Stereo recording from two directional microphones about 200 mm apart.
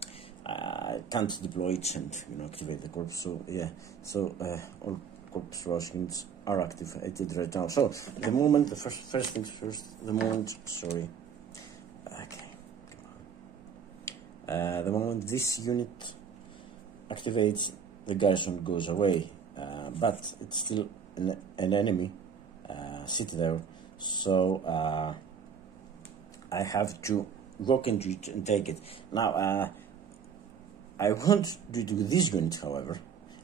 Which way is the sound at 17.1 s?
25° left (ahead or behind).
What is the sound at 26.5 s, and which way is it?
Speech, 15° left (ahead or behind).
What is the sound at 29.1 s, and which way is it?
Speech, 20° left (ahead or behind).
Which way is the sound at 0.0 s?
25° left (ahead or behind).